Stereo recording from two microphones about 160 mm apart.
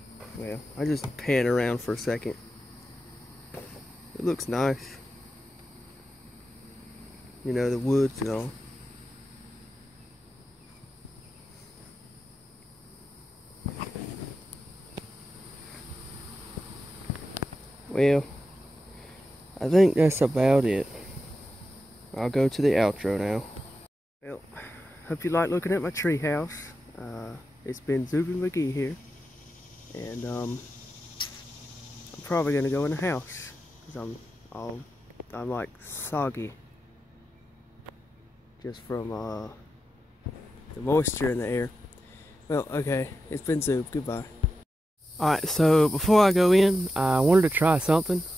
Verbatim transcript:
Well, I just pan around for a second. It looks nice. You know, the woods and all. Well, I think that's about it. I'll go to the outro now. Well, hope you like looking at my tree house. Uh, it's been Zubin McGee here. And um, I'm probably going to go in the house. Because I'm, all, I'm like soggy. Just from uh, the moisture in the air. Well, okay. It's been Zub. Goodbye. Alright, so before I go in, I wanted to try something.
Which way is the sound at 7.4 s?
Centre (ahead or behind).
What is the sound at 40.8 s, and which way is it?
Speech, 15° left (ahead or behind).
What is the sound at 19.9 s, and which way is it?
Speech, 15° right (ahead or behind).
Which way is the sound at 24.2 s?
10° left (ahead or behind).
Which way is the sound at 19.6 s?
Centre (ahead or behind).